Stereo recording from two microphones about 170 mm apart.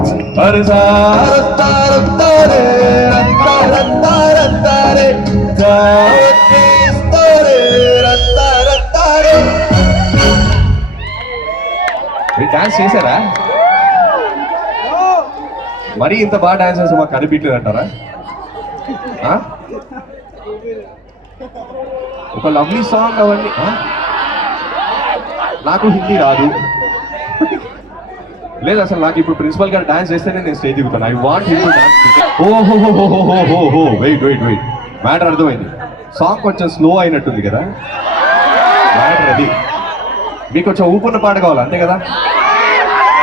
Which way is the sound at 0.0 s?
25° right (ahead or behind).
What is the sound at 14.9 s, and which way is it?
Run, 40° left (ahead or behind).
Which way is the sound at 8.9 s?
25° right (ahead or behind).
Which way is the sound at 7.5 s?
5° right (ahead or behind).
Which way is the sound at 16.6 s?
30° right (ahead or behind).